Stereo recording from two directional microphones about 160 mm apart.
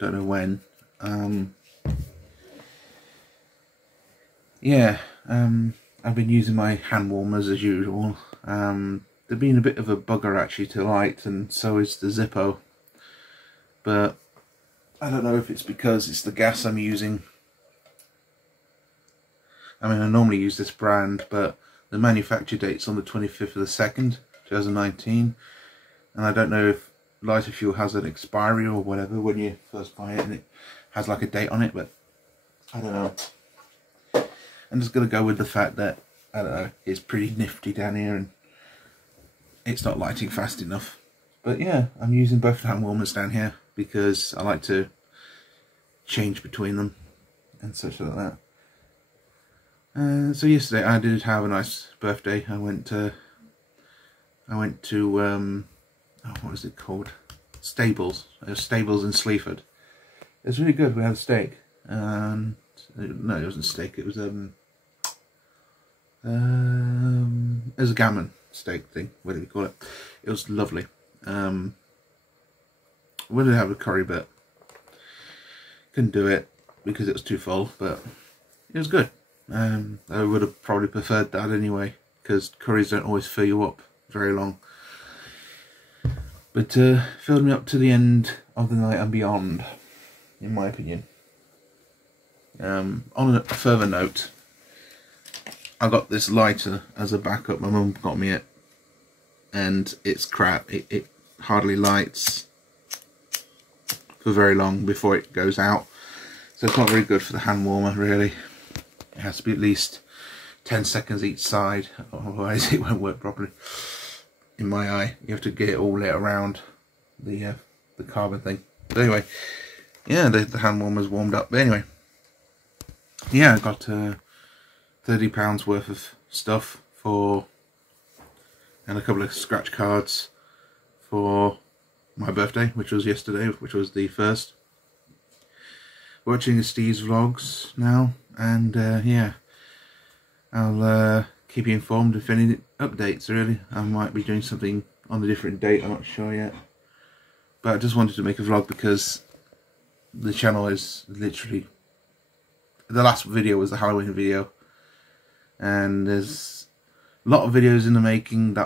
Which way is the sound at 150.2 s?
Centre (ahead or behind).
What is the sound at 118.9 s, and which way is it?
Speech, 5° right (ahead or behind).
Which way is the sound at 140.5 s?
5° right (ahead or behind).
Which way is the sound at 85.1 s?
5° right (ahead or behind).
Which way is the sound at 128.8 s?
Centre (ahead or behind).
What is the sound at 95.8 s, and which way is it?
Speech, 10° left (ahead or behind).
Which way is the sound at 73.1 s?
Centre (ahead or behind).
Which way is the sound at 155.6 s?
Centre (ahead or behind).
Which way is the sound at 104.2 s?
5° left (ahead or behind).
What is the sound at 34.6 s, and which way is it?
Speech, 5° left (ahead or behind).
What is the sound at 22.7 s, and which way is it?
Speech, centre (ahead or behind).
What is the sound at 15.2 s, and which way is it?
Speech, 20° left (ahead or behind).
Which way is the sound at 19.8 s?
5° left (ahead or behind).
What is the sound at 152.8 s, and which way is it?
Speech, centre (ahead or behind).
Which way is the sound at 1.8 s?
55° left (ahead or behind).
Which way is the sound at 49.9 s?
Centre (ahead or behind).